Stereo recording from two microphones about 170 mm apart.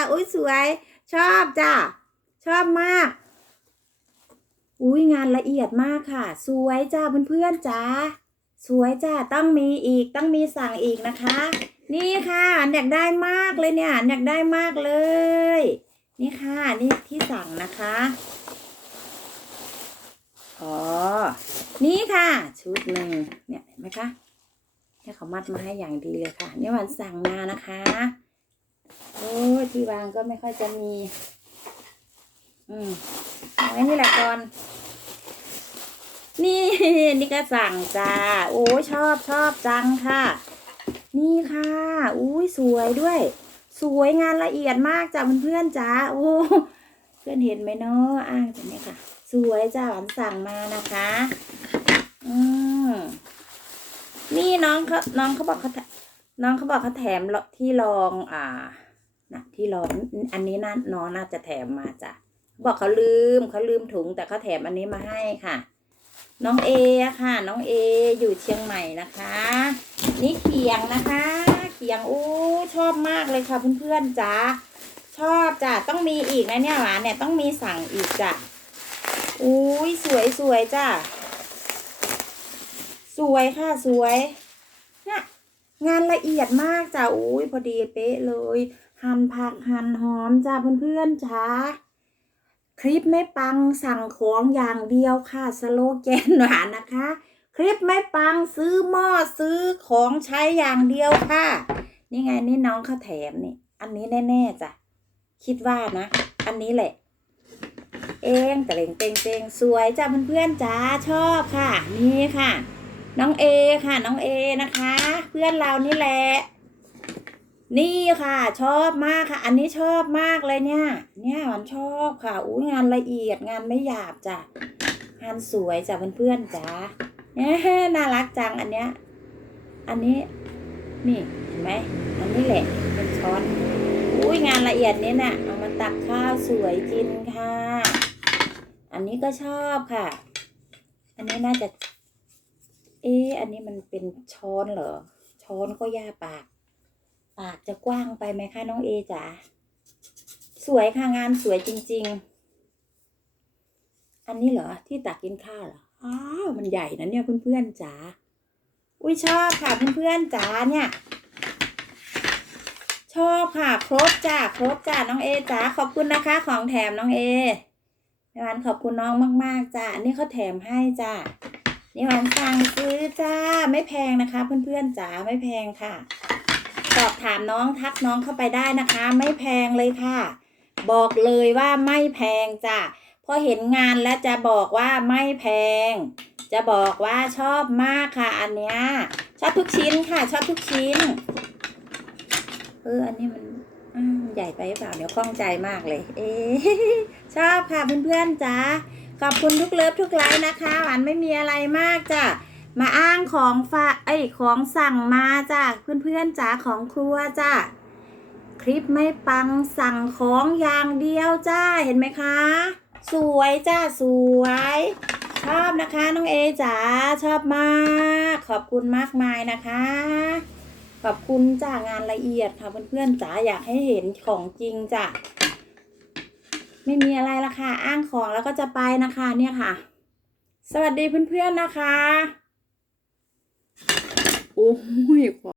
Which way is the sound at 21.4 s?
20° left (ahead or behind).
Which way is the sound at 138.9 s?
Centre (ahead or behind).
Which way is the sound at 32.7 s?
10° right (ahead or behind).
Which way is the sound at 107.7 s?
15° right (ahead or behind).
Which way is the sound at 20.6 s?
Centre (ahead or behind).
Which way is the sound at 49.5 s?
Centre (ahead or behind).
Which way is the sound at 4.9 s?
Centre (ahead or behind).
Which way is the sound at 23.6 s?
Centre (ahead or behind).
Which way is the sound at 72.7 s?
Centre (ahead or behind).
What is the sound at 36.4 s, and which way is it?
Dishes, centre (ahead or behind).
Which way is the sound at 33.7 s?
5° right (ahead or behind).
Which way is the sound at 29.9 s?
15° right (ahead or behind).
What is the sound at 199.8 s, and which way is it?
Speech, centre (ahead or behind).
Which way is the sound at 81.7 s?
10° left (ahead or behind).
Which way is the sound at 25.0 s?
5° right (ahead or behind).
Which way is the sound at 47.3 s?
Centre (ahead or behind).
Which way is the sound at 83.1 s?
Centre (ahead or behind).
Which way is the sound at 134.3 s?
Centre (ahead or behind).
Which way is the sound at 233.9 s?
5° right (ahead or behind).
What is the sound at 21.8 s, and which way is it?
Speech, centre (ahead or behind).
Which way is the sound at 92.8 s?
Centre (ahead or behind).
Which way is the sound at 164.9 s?
Centre (ahead or behind).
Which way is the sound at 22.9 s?
10° right (ahead or behind).